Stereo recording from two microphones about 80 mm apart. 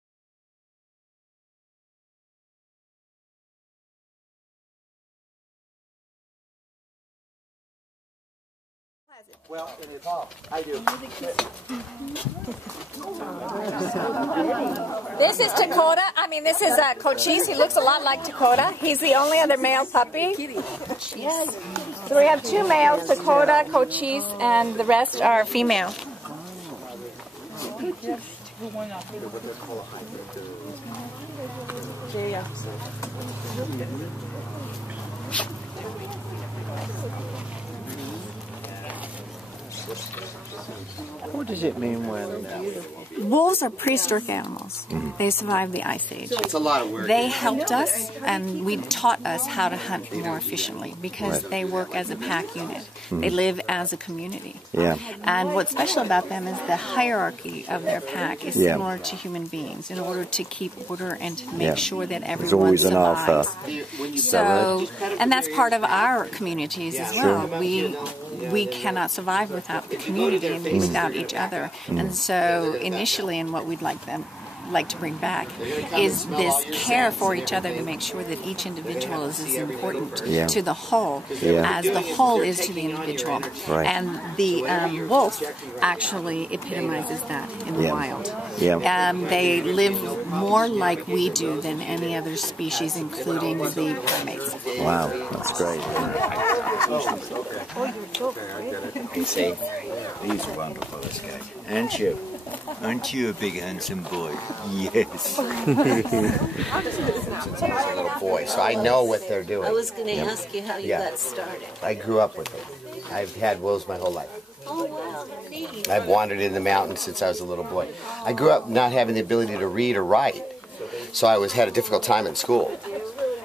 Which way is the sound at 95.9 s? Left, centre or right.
Left.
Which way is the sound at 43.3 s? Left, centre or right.
Left.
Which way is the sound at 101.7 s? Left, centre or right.
Centre.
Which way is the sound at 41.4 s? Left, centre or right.
Right.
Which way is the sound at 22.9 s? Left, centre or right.
Right.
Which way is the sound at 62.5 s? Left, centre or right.
Right.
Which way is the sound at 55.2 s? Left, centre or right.
Centre.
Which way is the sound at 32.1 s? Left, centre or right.
Left.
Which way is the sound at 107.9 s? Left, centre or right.
Centre.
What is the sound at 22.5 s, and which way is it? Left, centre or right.
A woman's voice, centre.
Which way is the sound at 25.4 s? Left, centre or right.
Centre.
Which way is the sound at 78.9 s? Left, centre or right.
Centre.